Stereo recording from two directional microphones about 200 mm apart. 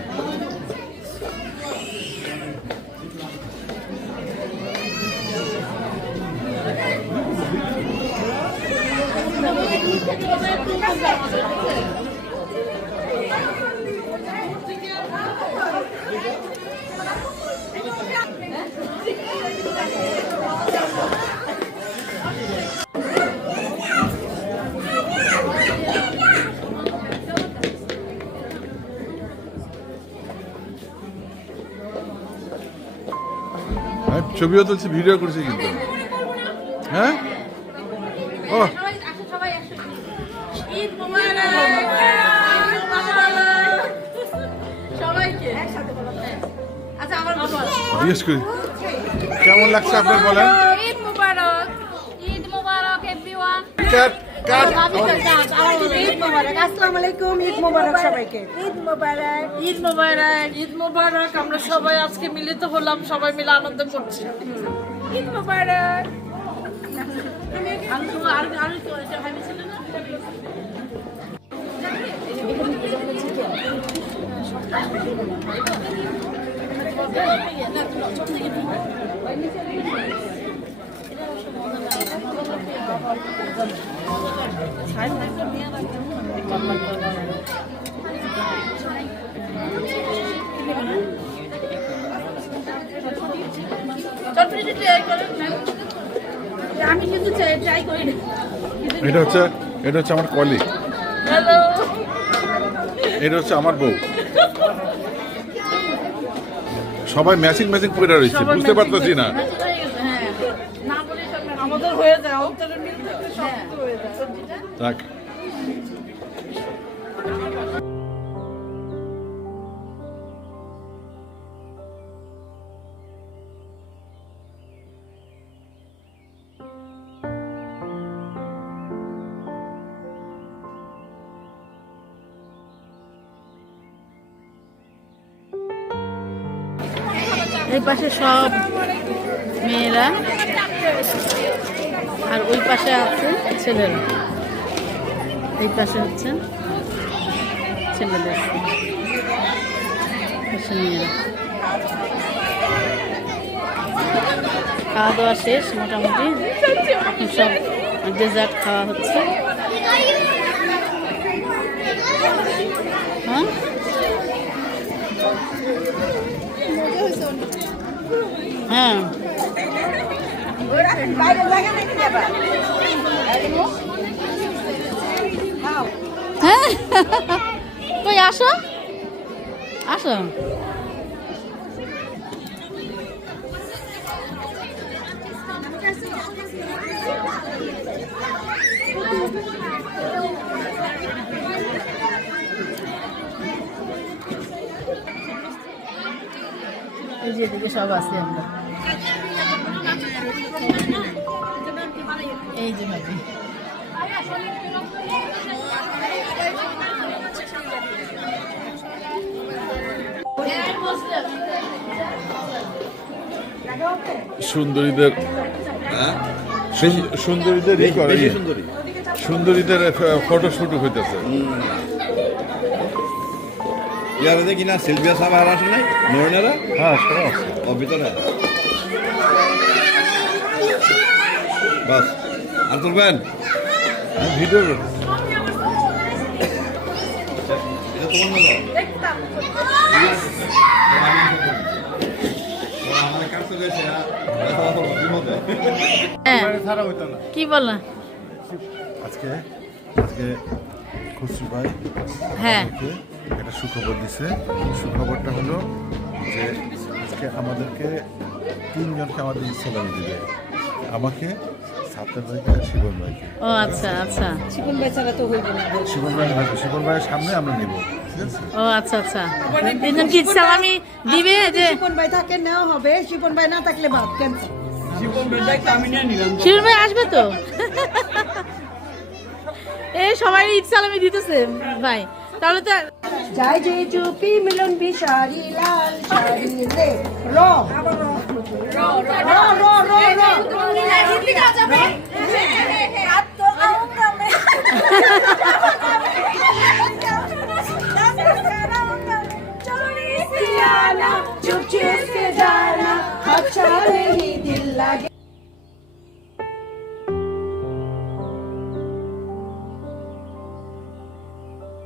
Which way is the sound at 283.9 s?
10° left (ahead or behind).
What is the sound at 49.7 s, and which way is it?
Speech, centre (ahead or behind).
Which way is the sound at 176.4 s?
Centre (ahead or behind).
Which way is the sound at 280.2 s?
Centre (ahead or behind).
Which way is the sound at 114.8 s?
Centre (ahead or behind).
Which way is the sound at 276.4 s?
5° right (ahead or behind).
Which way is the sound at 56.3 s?
5° left (ahead or behind).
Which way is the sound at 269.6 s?
5° left (ahead or behind).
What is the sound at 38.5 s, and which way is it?
Chatter, 5° right (ahead or behind).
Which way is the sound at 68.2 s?
Centre (ahead or behind).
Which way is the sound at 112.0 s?
10° left (ahead or behind).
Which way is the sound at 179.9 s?
5° left (ahead or behind).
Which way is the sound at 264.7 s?
40° left (ahead or behind).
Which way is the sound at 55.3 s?
30° right (ahead or behind).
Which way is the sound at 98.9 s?
5° right (ahead or behind).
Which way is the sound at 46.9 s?
Centre (ahead or behind).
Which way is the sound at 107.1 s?
15° right (ahead or behind).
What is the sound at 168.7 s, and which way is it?
Speech, 10° left (ahead or behind).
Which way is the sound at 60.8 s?
15° right (ahead or behind).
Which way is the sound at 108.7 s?
5° right (ahead or behind).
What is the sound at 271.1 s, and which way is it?
Speech, centre (ahead or behind).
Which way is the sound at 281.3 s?
10° left (ahead or behind).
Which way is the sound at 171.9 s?
60° left (ahead or behind).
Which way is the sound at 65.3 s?
5° right (ahead or behind).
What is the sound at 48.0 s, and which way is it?
Speech, centre (ahead or behind).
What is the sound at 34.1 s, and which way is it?
Speech, centre (ahead or behind).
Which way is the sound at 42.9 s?
Centre (ahead or behind).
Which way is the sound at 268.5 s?
5° left (ahead or behind).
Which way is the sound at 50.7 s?
5° left (ahead or behind).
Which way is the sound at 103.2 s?
Centre (ahead or behind).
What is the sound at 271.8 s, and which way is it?
A woman's voice, 60° left (ahead or behind).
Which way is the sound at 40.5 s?
5° right (ahead or behind).